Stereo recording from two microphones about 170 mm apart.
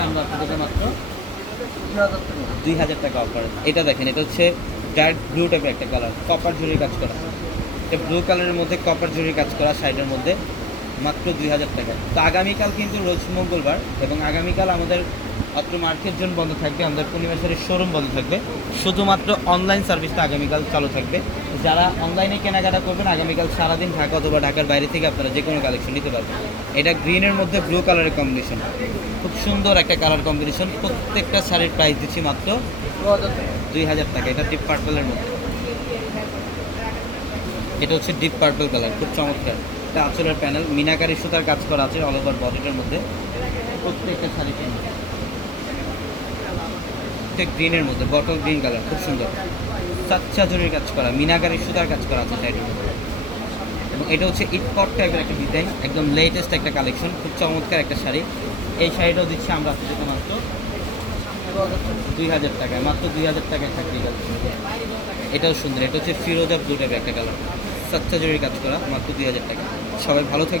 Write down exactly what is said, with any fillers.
আমরা আপনাদের মাত্র দুই হাজার টাকা অফার। এটা দেখেন, এটা হচ্ছে ডার্ক ব্লু টাইপের একটা কালার, কপার জরির কাজ করা। এটা ব্লু কালারের মধ্যে কপার জরির কাজ করা সাইডের মধ্যে, মাত্র দুই হাজার টাকা। তো আগামীকাল কিন্তু রোজ মঙ্গলবার এবং আগামীকাল আমাদের অত্র মার্কেট জোন বন্ধ থাকবে, আমাদের পূর্ণিমা শাড়ির শোরুম বন্ধ থাকবে, শুধুমাত্র অনলাইন সার্ভিসটা আগামীকাল চালু থাকবে। যারা অনলাইনে কেনাকাটা করবেন আগামীকাল সারাদিন ঢাকা অথবা ঢাকার বাইরে থেকে আপনারা যে কোনো কালেকশন নিতে পারবেন। এটা গ্রিনের মধ্যে ব্লু কালারের কম্বিনেশন, খুব সুন্দর একটা কালার কম্বিনেশন। প্রত্যেকটা শাড়ির প্রাইস দিচ্ছি মাত্র দুই হাজার টাকা। এটা ডিপ পার্পলের মধ্যে, এটা হচ্ছে ডিপ পার্পল কালার, খুব চমৎকার। এটা আঁচলের প্যানেল, মিনাকারি সুতার কাজ করা আছে অল ওভার বডিটার মধ্যে, প্রত্যেকটা শাড়ি প্যানেল গ্রিনের মধ্যে, বটল গ্রিন কালার, খুব সুন্দর। সাচ্চা জরির কাজ করা, মিনাকারি সুতার কাজ করা আছে সাইডের মধ্যে। এবং এটা হচ্ছে ইটকট টাইপের একটা ডিজাইন, একদম লেটেস্ট একটা কালেকশন, খুব চমৎকার একটা শাড়ি। এই শাড়িটাও দিচ্ছি আমরা আপনাদেরকে মাত্র দুই হাজার টাকায়, মাত্র দুই হাজার টাকায় থাকবে কালেকশন। এটাও সুন্দর, এটা হচ্ছে ফিরোজা ব্লু টাইপের একটা কালার, সাচ্চা জরির কাজ করা, মাত্র দুই হাজার টাকা। সবাই ভালো থাকবে।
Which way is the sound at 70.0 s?
60° left (ahead or behind).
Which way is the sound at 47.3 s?
65° left (ahead or behind).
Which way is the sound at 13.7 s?
75° left (ahead or behind).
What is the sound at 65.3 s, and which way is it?
Speech, 75° left (ahead or behind).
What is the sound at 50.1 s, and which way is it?
Speech, 75° left (ahead or behind).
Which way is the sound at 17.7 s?
50° left (ahead or behind).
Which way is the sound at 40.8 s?
60° left (ahead or behind).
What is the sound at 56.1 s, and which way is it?
Speech, 80° left.